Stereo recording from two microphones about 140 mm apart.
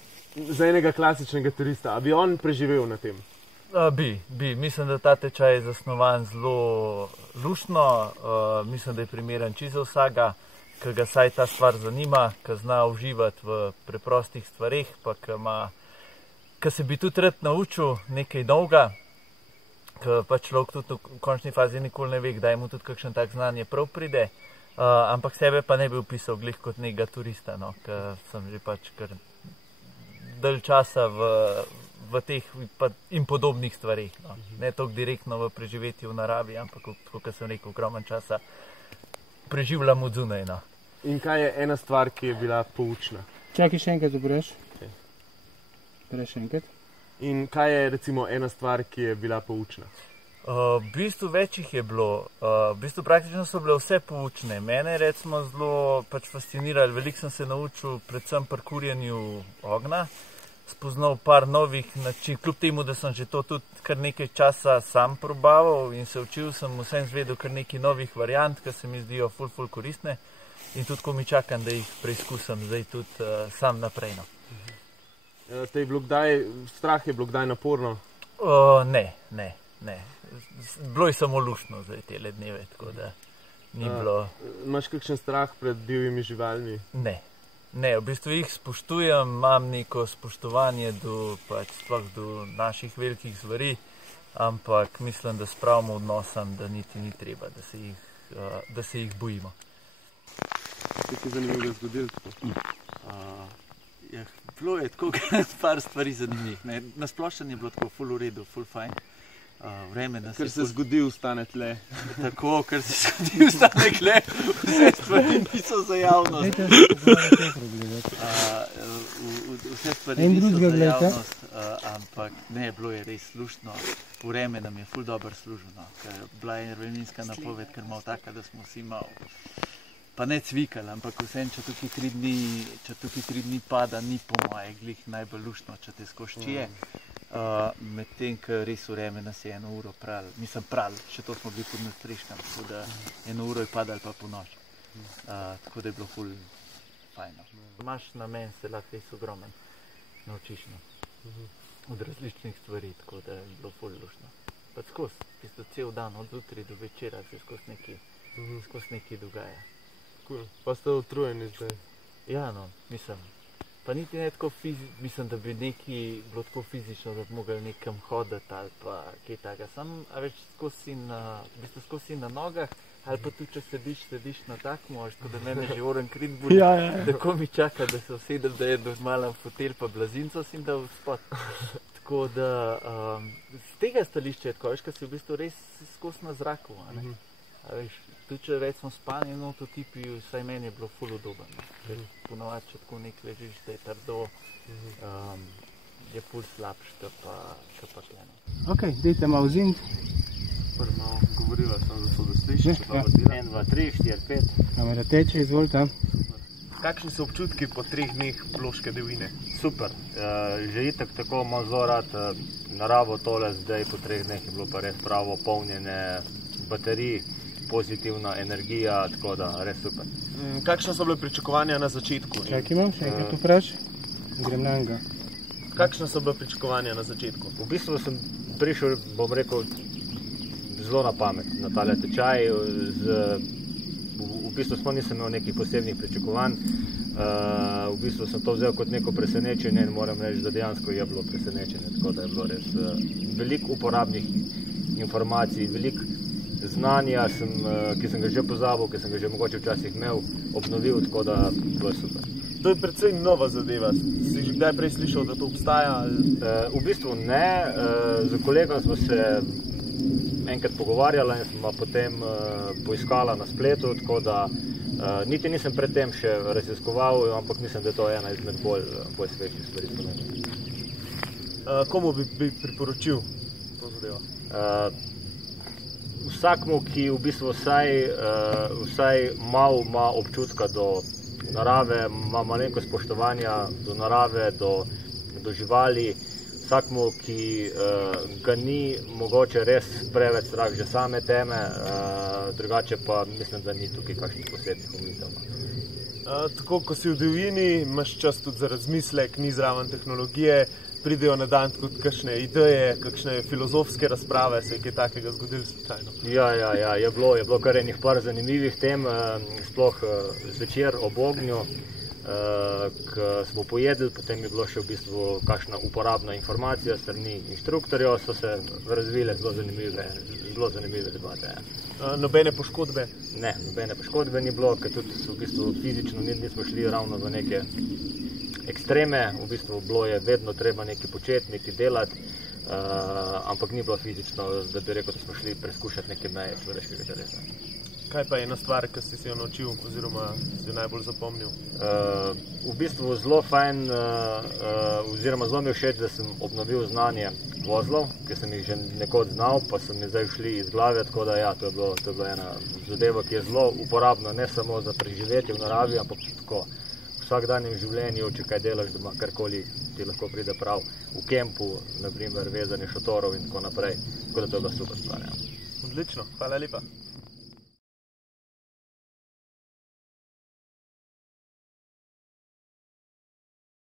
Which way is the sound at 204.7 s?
35° right (ahead or behind).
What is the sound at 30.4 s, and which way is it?
Speech, 15° right (ahead or behind).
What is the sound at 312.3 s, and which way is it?
Cricket, centre (ahead or behind).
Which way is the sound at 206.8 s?
10° left (ahead or behind).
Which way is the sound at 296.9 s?
20° right (ahead or behind).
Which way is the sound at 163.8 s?
10° right (ahead or behind).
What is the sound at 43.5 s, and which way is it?
Speech, 65° right (ahead or behind).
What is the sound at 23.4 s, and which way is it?
Speech, 10° right (ahead or behind).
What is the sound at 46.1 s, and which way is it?
Speech, 65° right (ahead or behind).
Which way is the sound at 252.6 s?
15° right (ahead or behind).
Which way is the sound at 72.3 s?
15° right (ahead or behind).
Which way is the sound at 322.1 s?
10° right (ahead or behind).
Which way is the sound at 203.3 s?
20° left (ahead or behind).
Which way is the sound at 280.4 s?
5° left (ahead or behind).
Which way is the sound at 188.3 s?
15° right (ahead or behind).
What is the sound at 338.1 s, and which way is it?
Cricket, 10° right (ahead or behind).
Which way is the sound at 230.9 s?
Centre (ahead or behind).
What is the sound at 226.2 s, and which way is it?
Insect, 5° right (ahead or behind).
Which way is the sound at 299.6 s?
15° right (ahead or behind).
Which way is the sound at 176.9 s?
10° right (ahead or behind).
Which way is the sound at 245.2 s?
Centre (ahead or behind).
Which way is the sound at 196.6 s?
5° right (ahead or behind).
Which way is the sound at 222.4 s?
50° right (ahead or behind).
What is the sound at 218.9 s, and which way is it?
Insect, 5° left (ahead or behind).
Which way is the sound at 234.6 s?
Centre (ahead or behind).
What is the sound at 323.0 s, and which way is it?
Cricket, centre (ahead or behind).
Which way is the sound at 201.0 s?
5° left (ahead or behind).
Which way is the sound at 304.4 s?
20° right (ahead or behind).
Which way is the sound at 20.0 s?
15° right (ahead or behind).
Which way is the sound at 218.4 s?
10° right (ahead or behind).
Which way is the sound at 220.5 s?
5° right (ahead or behind).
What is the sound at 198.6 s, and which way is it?
Insect, 25° right (ahead or behind).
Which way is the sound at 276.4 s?
Centre (ahead or behind).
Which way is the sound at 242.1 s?
5° right (ahead or behind).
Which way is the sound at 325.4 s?
Centre (ahead or behind).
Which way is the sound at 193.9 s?
10° right (ahead or behind).